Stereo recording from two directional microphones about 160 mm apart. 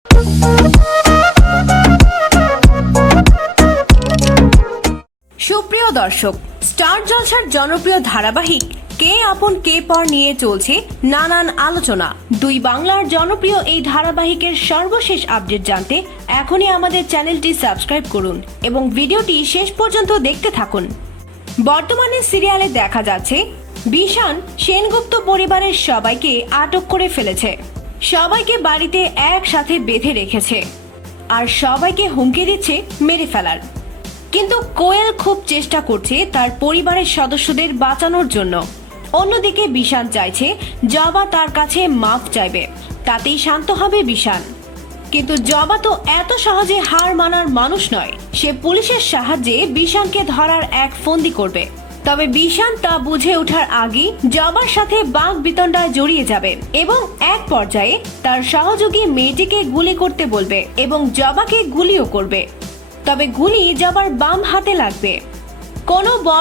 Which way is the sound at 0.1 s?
Centre (ahead or behind).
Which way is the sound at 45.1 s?
20° left (ahead or behind).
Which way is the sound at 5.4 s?
20° left (ahead or behind).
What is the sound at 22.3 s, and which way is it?
A woman's voice, 20° left (ahead or behind).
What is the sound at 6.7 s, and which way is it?
Speech, 20° left (ahead or behind).